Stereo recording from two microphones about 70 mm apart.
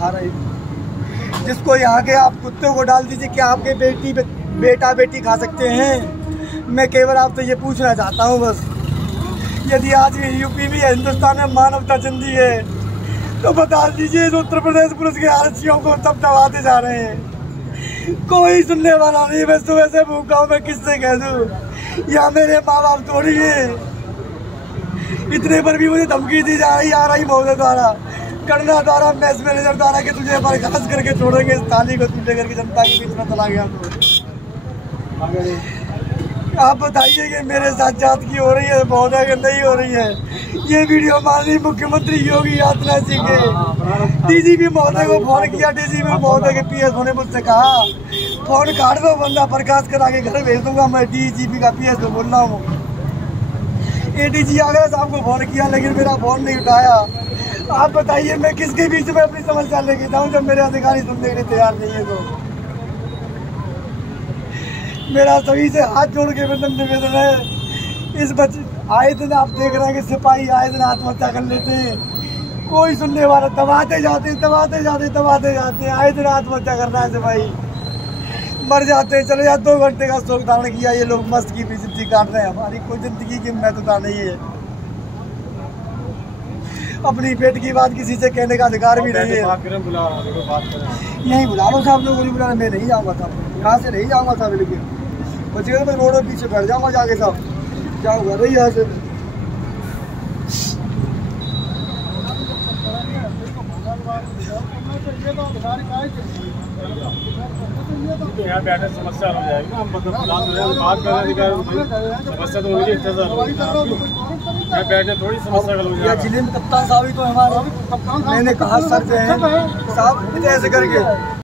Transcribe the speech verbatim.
जिसको यहाँ के आप कुत्तों को डाल दीजिए, क्या आपके बेटी बे, बेटा बेटी खा सकते हैं? मैं केवल आपसे ये पूछना चाहता हूँ बस, यदि आज यूपी में हिंदुस्तान में मानवता जिंदी है तो बता दीजिए इस उत्तर प्रदेश पुलिस के आरक्षियों को सब दबाते जा रहे हैं, कोई सुनने वाला नहीं। मैं सुबह से भूखा हूँ, मैं किससे कह दूँ? या मेरे माँ बाप थोड़ी है, इतने पर भी मुझे धमकी दी जा रही आ रही महोदय द्वारा, करना द्वारा, मैच मैनेजर द्वारा कि तुझे बर्खास्त करके छोड़ेंगे इस थाली को, तुझे करके जनता के बीच में चला गया तो आप बताइए कि मेरे साथ जात की हो रही है महोदय की नहीं हो रही है। ये वीडियो माननीय मुख्यमंत्री योगी आदित्यनाथ जी के डीजीपी महोदय को फोन किया, डीजीपी महोदय के पीएस होने मुझसे कहा फोन काट दो वरना बर्खास्त करा के घर भेज दूंगा। मैं डीजीपी का पीएस को बोल रहा हूँ, एडीजी आगरा साहब को फोन किया लेकिन मेरा फोन नहीं उठाया। आप बताइए मैं किसके बीच में अपनी समस्या लेके जाऊँ जब मेरे अधिकारी सुनने के लिए तैयार नहीं है? तो मेरा सभी से हाथ जोड़ के निवेदन है, इस बच्चे आए दिन आप देख रहे हैं कि सिपाही आए दिन आत्महत्या कर लेते हैं, कोई सुनने वाला, दबाते जाते दबाते जाते दबाते जाते हैं, आए दिन आत्महत्या कर रहा है सिपाही, मर जाते हैं, चले जाते। दो घंटे का शोक धारण किया, ये लोग मस्त की जिंदगी काट रहे हैं, हमारी कोई जिंदगी की महत्वता नहीं है, अपनी पेट की बात किसी से कहने का अधिकार भी नहीं है। यहीं बुला लो साहब, लोगों को बुला, मैं नहीं जाऊँगा साहब, यहाँ से नहीं जाऊँगा साहब, लेकिन बच्चे मैं रोड में पीछे बैठ जाऊँगा जाके साहब, जाऊँगा नहीं यहाँ से। तो यहाँ बैठे समस्या हो जाएगी ना, हम बात कर समस्या तो होगी, यहाँ बैठे थोड़ी समस्या हो जाएगी। जिले में कप्तान साहब ही तो हमारे, मैंने कहा सर साहब ऐसे करके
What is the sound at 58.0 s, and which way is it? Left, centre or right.
Speech, left.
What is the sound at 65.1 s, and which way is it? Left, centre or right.
Speech, left.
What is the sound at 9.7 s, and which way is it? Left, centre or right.
A man's voice, left.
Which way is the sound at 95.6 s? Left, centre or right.
Left.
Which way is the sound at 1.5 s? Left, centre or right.
Left.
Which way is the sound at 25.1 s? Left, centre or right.
Left.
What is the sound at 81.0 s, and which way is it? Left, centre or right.
A man's voice, left.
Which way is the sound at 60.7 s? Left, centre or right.
Left.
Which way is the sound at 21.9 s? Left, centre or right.
Left.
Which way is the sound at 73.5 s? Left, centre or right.
Left.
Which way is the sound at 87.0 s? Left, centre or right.
Left.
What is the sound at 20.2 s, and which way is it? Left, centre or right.
A man's voice, left.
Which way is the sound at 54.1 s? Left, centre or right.
Left.